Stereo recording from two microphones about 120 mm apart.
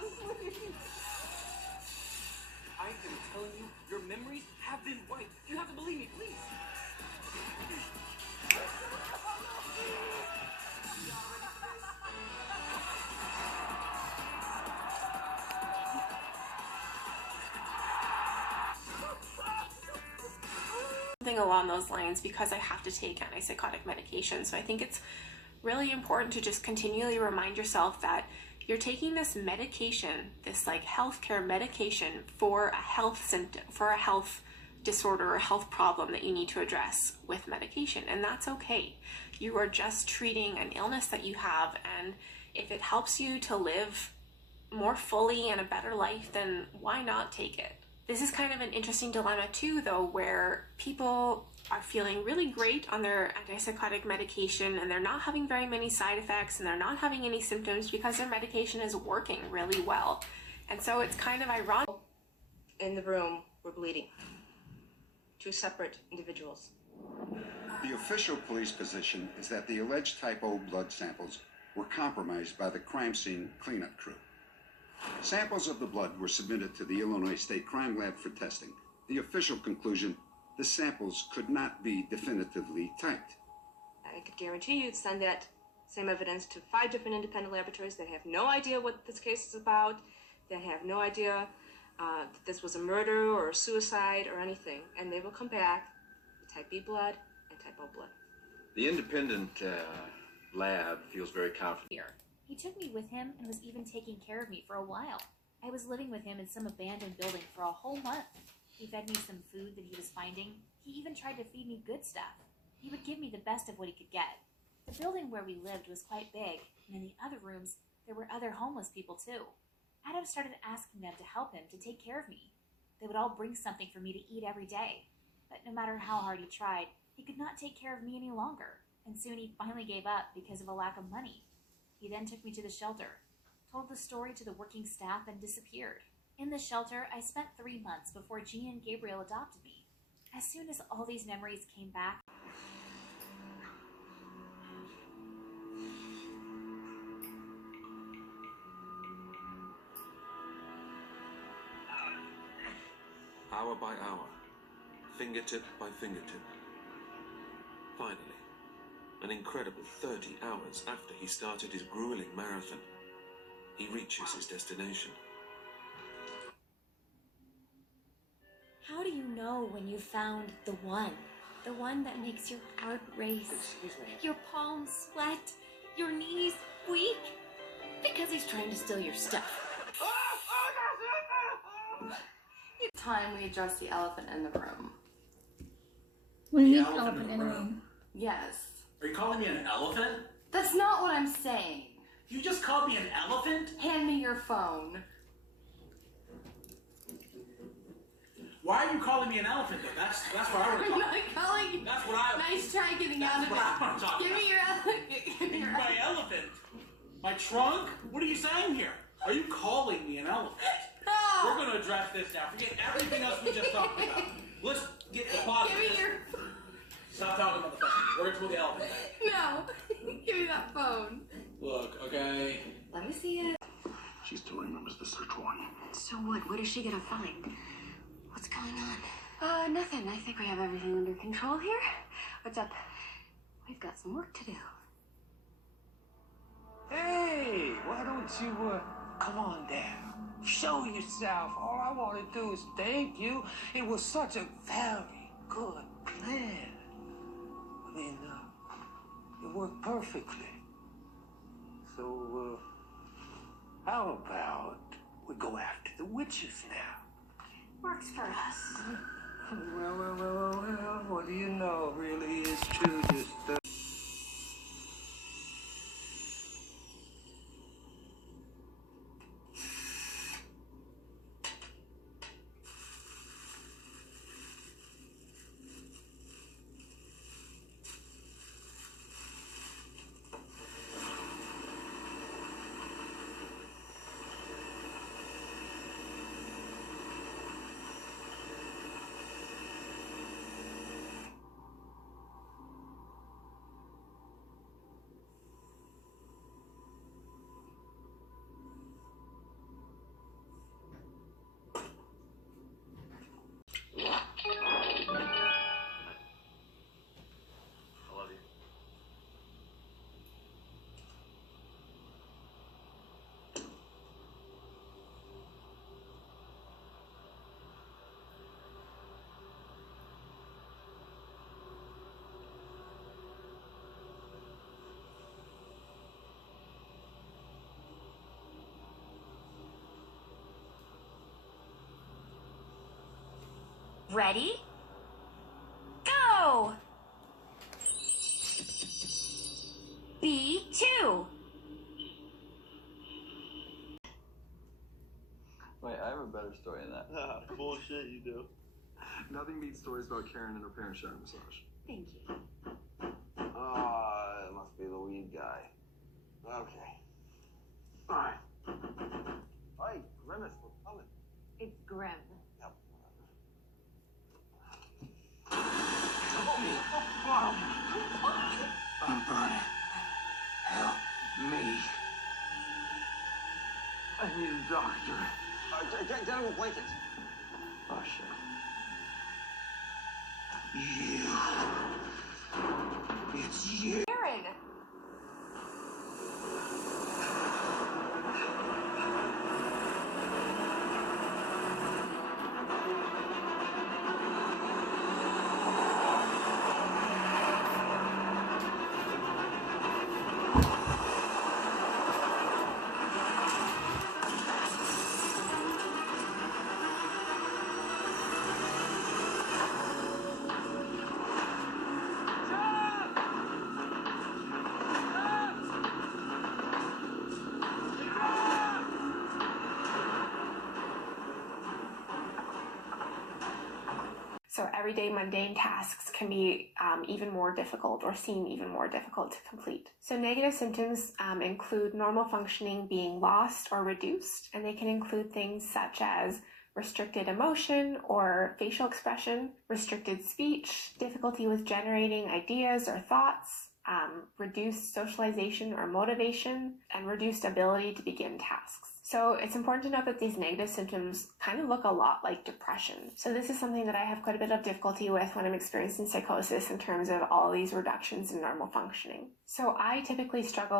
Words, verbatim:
I am telling you, your memories have been wiped. You have to believe me, please. Something along those lines, because I have to take antipsychotic medication. So I think it's really important to just continually remind yourself that you're taking this medication, this like healthcare medication for a health symptom, for a health disorder or health problem that you need to address with medication, and that's okay. You are just treating an illness that you have, and if it helps you to live more fully and a better life, then why not take it? This is kind of an interesting dilemma too, though, where people are feeling really great on their antipsychotic medication and they're not having very many side effects and they're not having any symptoms because their medication is working really well. And so it's kind of ironic. In the room were bleeding. Two separate individuals. The official police position is that the alleged type O blood samples were compromised by the crime scene cleanup crew. Samples of the blood were submitted to the Illinois State Crime Lab for testing. The official conclusion, the samples could not be definitively typed. I could guarantee you'd send that same evidence to five different independent laboratories that have no idea what this case is about, that have no idea uh, that this was a murder or a suicide or anything, and they will come back with type B blood and type O blood. The independent uh, lab feels very confident. Here. He took me with him and was even taking care of me for a while. I was living with him in some abandoned building for a whole month. He fed me some food that he was finding. He even tried to feed me good stuff. He would give me the best of what he could get. The building where we lived was quite big, and in the other rooms, there were other homeless people too. Adam started asking them to help him to take care of me. They would all bring something for me to eat every day. But no matter how hard he tried, he could not take care of me any longer, and soon he finally gave up because of a lack of money. He then took me to the shelter, told the story to the working staff, and disappeared. In the shelter, I spent three months before Jean and Gabriel adopted me. As soon as all these memories came back, hour by hour, fingertip by fingertip. Finally, an incredible thirty hours after he started his grueling marathon, he reaches his destination. How do you know when you found the one? The one that makes your heart race, your palms sweat, your knees weak? Because he's trying to steal your stuff. It's time we address the elephant in the room. What do you mean elephant in the room? Yes. Are you calling me an elephant? That's not what I'm saying. You just called me an elephant? Hand me your phone. Why are you calling me an elephant? That's that's what I would call. I'm not calling you. That's what I. Nice try getting out of it. That's what I want to talk about. Give me your elephant. Give me your my elephant. My trunk? What are you saying here? Are you calling me an elephant? No. We're going to address this now. Forget everything else we just talked about. Let's get the bottom. Give me your. Stop talking about the phone. We're going to move the elephant. No. Give me that phone. Look, okay. Let me see it. She still remembers the search warrant. So what? What is she going to find? What's going on? Uh, nothing. I think we have everything under control here. What's up? We've got some work to do. Hey, why don't you, uh, come on down? Show yourself. All I want to do is thank you. It was such a very good plan. I mean, uh, it worked perfectly. So, uh, how about we go after the witches now? Works for us. Well, well, well, well, what do you know? Really is true, just, uh... Ready? Go! B two. Wait, I have a better story than that. Bullshit, you do. Nothing beats stories about Karen and her parents sharing a massage. Thank you. Ah, uh, it must be the weed guy. Okay. Alright. Hey, Grimace, we're coming. It's Grim. Yep. I'm burning. Help me. I need a doctor. Uh, get, get him a blanket. Oh, shit. You. It's you. Aaron. So everyday mundane tasks can be um, even more difficult or seem even more difficult to complete. So negative symptoms um, include normal functioning being lost or reduced, and they can include things such as restricted emotion or facial expression, restricted speech, difficulty with generating ideas or thoughts, um, reduced socialization or motivation, and reduced ability to begin tasks. So it's important to note that these negative symptoms kind of look a lot like depression. So this is something that I have quite a bit of difficulty with when I'm experiencing psychosis in terms of all these reductions in normal functioning. So I typically struggle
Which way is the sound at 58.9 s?
10° left (ahead or behind).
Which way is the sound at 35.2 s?
30° left (ahead or behind).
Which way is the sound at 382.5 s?
35° left (ahead or behind).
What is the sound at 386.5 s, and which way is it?
Vehicle, 20° left (ahead or behind).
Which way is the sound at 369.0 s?
30° left (ahead or behind).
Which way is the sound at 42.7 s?
20° left (ahead or behind).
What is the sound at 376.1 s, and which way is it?
Speech, 20° left (ahead or behind).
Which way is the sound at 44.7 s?
30° left (ahead or behind).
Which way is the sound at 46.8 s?
30° left (ahead or behind).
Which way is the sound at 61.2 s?
30° left (ahead or behind).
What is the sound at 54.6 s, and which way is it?
A woman's voice, 30° left (ahead or behind).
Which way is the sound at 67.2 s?
40° left (ahead or behind).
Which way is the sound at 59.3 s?
25° left (ahead or behind).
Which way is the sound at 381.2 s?
20° left (ahead or behind).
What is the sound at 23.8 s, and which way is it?
Speech, 25° left (ahead or behind).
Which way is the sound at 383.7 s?
10° right (ahead or behind).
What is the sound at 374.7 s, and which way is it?
Speech, 35° left (ahead or behind).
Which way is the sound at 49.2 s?
30° left (ahead or behind).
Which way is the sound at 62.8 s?
35° left (ahead or behind).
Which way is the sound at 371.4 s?
40° left (ahead or behind).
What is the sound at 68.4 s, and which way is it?
Speech, 50° left (ahead or behind).